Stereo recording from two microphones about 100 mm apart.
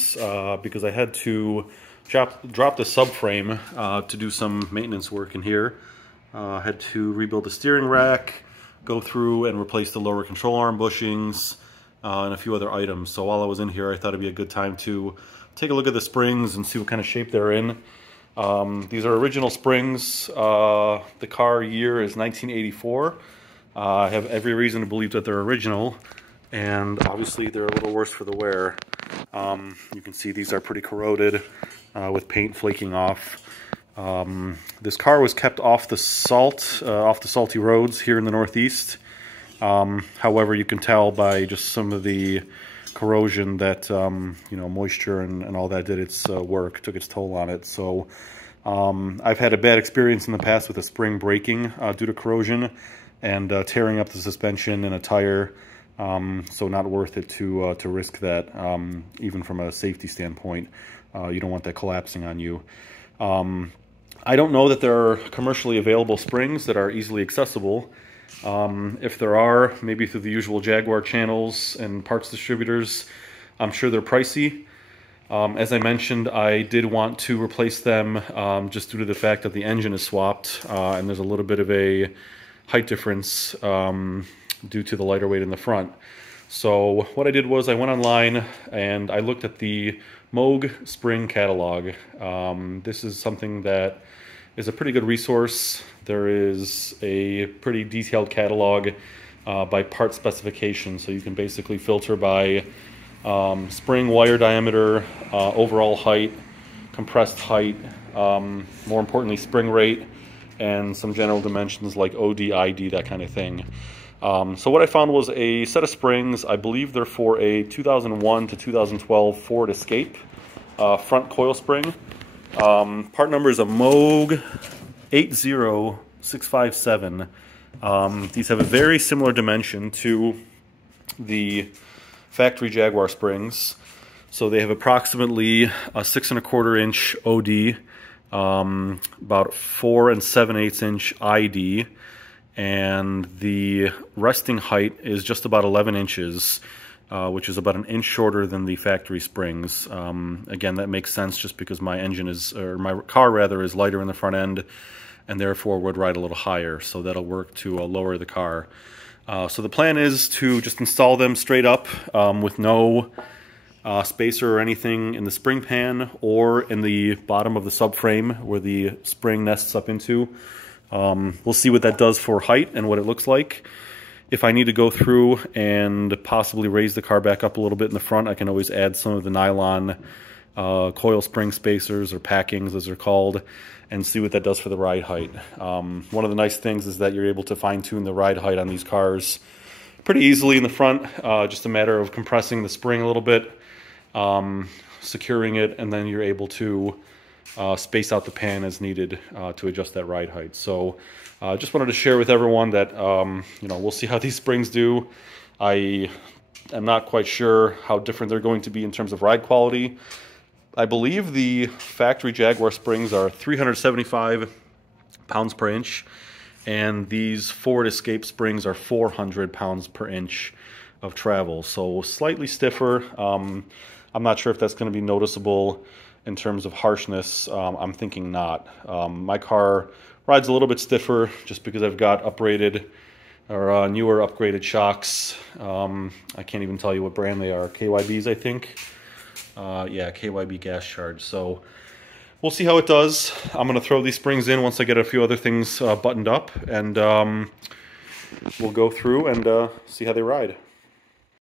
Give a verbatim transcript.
uh, because I had to drop, drop the subframe uh, to do some maintenance work in here. I uh, had to rebuild the steering rack, go through and replace the lower control arm bushings, uh, and a few other items. So while I was in here, I thought it'd be a good time to take a look at the springs and see what kind of shape they're in. Um, these are original springs. Uh, the car year is nineteen eighty-four. Uh, I have every reason to believe that they're original, and obviously they're a little worse for the wear. Um, you can see these are pretty corroded uh, with paint flaking off. Um, this car was kept off the salt, uh, off the salty roads here in the Northeast. Um, however, you can tell by just some of the corrosion that, um, you know, moisture and, and all that did its uh, work, took its toll on it. So um, I've had a bad experience in the past with a spring breaking uh, due to corrosion and uh, tearing up the suspension and a tire. Um, so not worth it to uh, to risk that, um, even from a safety standpoint. Uh, you don't want that collapsing on you. Um, I don't know that there are commercially available springs that are easily accessible. Um, if there are, maybe through the usual Jaguar channels and parts distributors, I'm sure they're pricey. Um, as I mentioned, I did want to replace them um, just due to the fact that the engine is swapped uh, and there's a little bit of a height difference um, due to the lighter weight in the front. So what I did was I went online and I looked at the Moog spring catalog. Um, this is something that is a pretty good resource. There is a pretty detailed catalog uh, by part specification, so you can basically filter by um, spring wire diameter, uh, overall height, compressed height, um, more importantly spring rate, and some general dimensions like O D, I D, that kind of thing. Um, so what I found was a set of springs. I believe they're for a two thousand one to two thousand twelve Ford Escape uh, front coil spring. Um, part number is a Moog eight zero six five seven. Um, these have a very similar dimension to the factory Jaguar springs. So they have approximately a six and a quarter inch O D, um, about four and seven eighths inch I D, and the resting height is just about eleven inches. Uh, which is about an inch shorter than the factory springs. Um, again, that makes sense just because my engine is, or my car rather, is lighter in the front end and therefore would ride a little higher. So that'll work to uh, lower the car. Uh, so the plan is to just install them straight up um, with no uh, spacer or anything in the spring pan or in the bottom of the subframe where the spring nests up into. Um, we'll see what that does for height and what it looks like. If I need to go through and possibly raise the car back up a little bit in the front, I can always add some of the nylon uh, coil spring spacers or packings, as they're called, and see what that does for the ride height. Um, one of the nice things is that you're able to fine-tune the ride height on these cars pretty easily in the front. Uh, just a matter of compressing the spring a little bit, um, securing it, and then you're able to uh, space out the pan as needed uh, to adjust that ride height. So I uh, just wanted to share with everyone that, um, you know, we'll see how these springs do. I am not quite sure how different they're going to be in terms of ride quality. I believe the factory Jaguar springs are three hundred seventy-five pounds per inch, and these Ford Escape springs are four hundred pounds per inch of travel. So slightly stiffer. Um, I'm not sure if that's going to be noticeable in terms of harshness. Um, I'm thinking not. Um, my car rides a little bit stiffer just because I've got uprated or uh, newer upgraded shocks. Um, I can't even tell you what brand they are. K Y B's, I think. Uh, yeah, K Y B gas charge. So we'll see how it does. I'm going to throw these springs in once I get a few other things uh, buttoned up, and um, we'll go through and uh, see how they ride.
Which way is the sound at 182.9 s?
15° left (ahead or behind).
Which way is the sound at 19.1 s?
Centre (ahead or behind).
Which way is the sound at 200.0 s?
25° right (ahead or behind).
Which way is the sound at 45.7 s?
25° left (ahead or behind).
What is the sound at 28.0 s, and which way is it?
Speech, 20° left (ahead or behind).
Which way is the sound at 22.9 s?
5° right (ahead or behind).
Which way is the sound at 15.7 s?
35° left (ahead or behind).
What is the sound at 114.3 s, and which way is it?
Speech, 10° left (ahead or behind).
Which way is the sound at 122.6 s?
5° left (ahead or behind).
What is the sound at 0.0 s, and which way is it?
Speech, 10° left (ahead or behind).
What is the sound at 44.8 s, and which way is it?
Speech, 35° left (ahead or behind).